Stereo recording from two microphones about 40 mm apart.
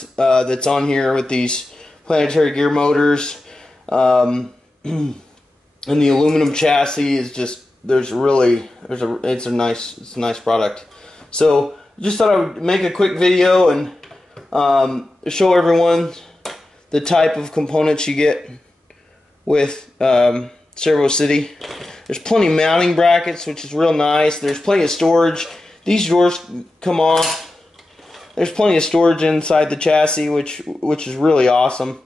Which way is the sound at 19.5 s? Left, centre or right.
Left.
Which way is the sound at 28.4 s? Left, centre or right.
Centre.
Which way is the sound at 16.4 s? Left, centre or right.
Centre.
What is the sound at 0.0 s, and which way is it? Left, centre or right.
Speech, centre.